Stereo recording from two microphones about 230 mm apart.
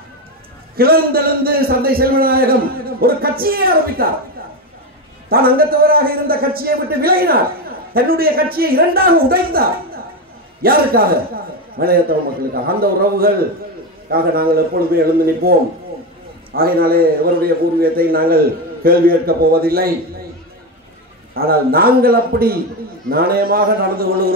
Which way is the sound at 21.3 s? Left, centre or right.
Right.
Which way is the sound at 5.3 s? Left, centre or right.
Right.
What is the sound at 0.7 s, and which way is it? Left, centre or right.
A man's voice, right.